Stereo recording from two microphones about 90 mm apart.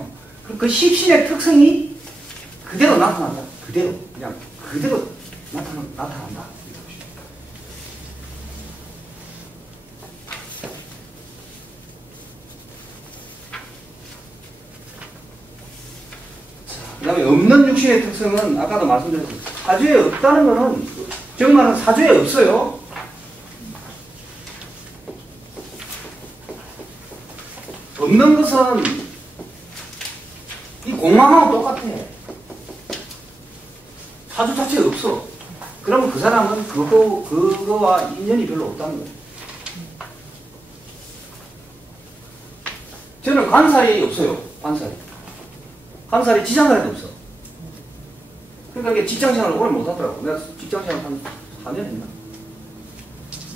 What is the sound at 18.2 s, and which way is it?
Speech, 15° left (ahead or behind).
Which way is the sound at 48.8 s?
15° left (ahead or behind).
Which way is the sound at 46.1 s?
10° left (ahead or behind).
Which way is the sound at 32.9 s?
5° left (ahead or behind).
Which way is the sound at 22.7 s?
Centre (ahead or behind).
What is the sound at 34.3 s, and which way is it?
Speech, 10° right (ahead or behind).